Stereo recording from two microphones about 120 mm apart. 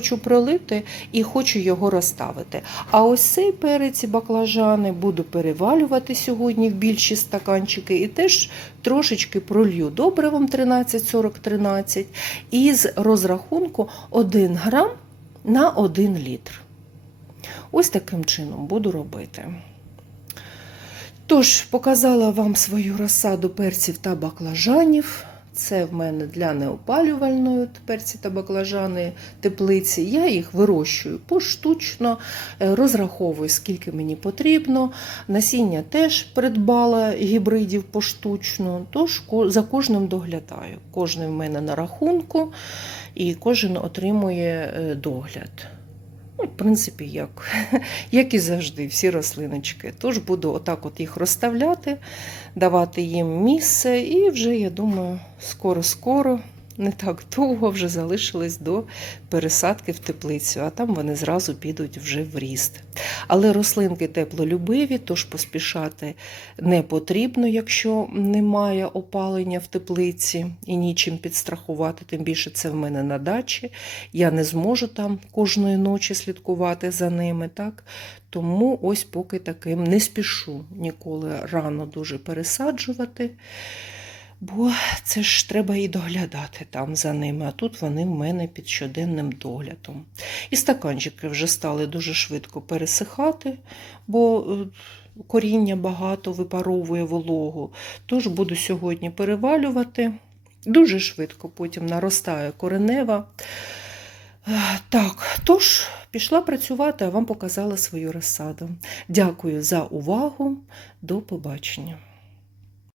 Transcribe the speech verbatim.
хочу пролити і хочу його розставити. А ось цей перець і баклажани буду перевалювати сьогодні в більші стаканчики і теж трошечки пролью добривом тринадцять сорок тринадцять із розрахунку один грам на один літр. Ось таким чином буду робити. Тож, показала вам свою розсаду перців та баклажанів. Це в мене для неопалювальної перці та баклажани теплиці. Я їх вирощую поштучно, розраховую, скільки мені потрібно. Насіння теж придбала гібридів поштучно, тож за кожним доглядаю. Кожен в мене на рахунку і кожен отримує догляд. Ну, в принципі, як, як і завжди, всі рослиночки. Тож буду отак от їх розставляти, давати їм місце. І вже, я думаю, скоро-скоро, не так довго, вже залишилось до пересадки в теплицю. А там вони зразу підуть вже в ріст. Але рослинки теплолюбиві, тож поспішати не потрібно, якщо немає опалення в теплиці і нічим підстрахувати. Тим більше це в мене на дачі. Я не зможу там кожної ночі слідкувати за ними, так? Тому ось поки таким не спішу ніколи рано дуже пересаджувати. Бо це ж треба і доглядати там за ними, а тут вони в мене під щоденним доглядом. І стаканчики вже стали дуже швидко пересихати, бо коріння багато випаровує вологу. Тож буду сьогодні перевалювати. Дуже швидко потім наростає коренева. Так, тож, пішла працювати, а вам показала свою розсаду. Дякую за увагу. До побачення.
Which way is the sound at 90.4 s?
Centre (ahead or behind).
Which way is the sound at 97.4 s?
10° right (ahead or behind).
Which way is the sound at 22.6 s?
15° right (ahead or behind).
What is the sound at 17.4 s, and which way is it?
A woman's voice, 10° right (ahead or behind).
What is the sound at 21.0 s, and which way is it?
A woman's voice, 10° right (ahead or behind).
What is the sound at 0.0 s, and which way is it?
A woman's voice, 15° right (ahead or behind).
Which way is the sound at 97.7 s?
15° left (ahead or behind).